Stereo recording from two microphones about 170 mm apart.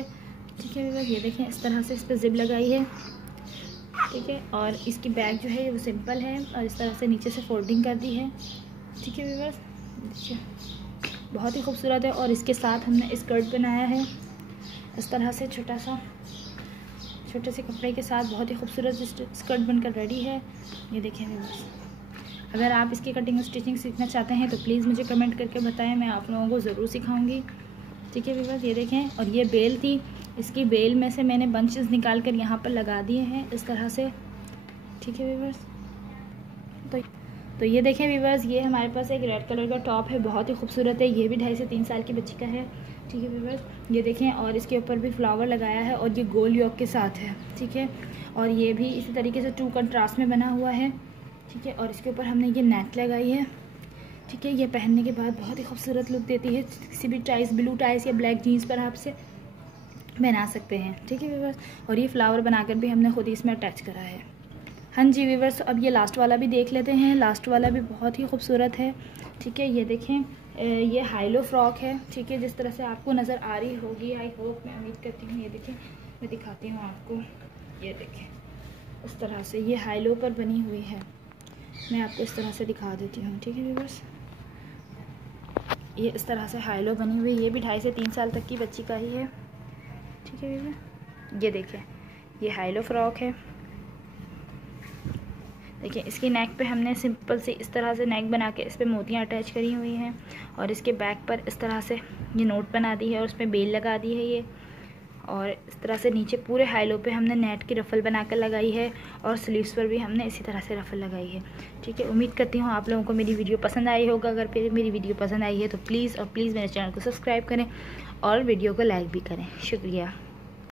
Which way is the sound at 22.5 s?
50° right (ahead or behind).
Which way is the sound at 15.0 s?
45° right (ahead or behind).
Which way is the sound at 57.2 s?
60° right (ahead or behind).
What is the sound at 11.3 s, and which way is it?
A woman's voice, 40° right (ahead or behind).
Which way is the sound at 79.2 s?
45° right (ahead or behind).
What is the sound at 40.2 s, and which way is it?
A woman's voice, 40° right (ahead or behind).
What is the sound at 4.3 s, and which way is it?
A woman's voice, 45° right (ahead or behind).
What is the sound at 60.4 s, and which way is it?
A woman's voice, 55° right (ahead or behind).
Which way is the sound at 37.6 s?
50° right (ahead or behind).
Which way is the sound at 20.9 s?
45° right (ahead or behind).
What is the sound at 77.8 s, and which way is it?
A woman's voice, 50° right (ahead or behind).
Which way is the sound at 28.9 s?
45° right (ahead or behind).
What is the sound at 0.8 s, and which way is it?
A woman's voice, 55° right (ahead or behind).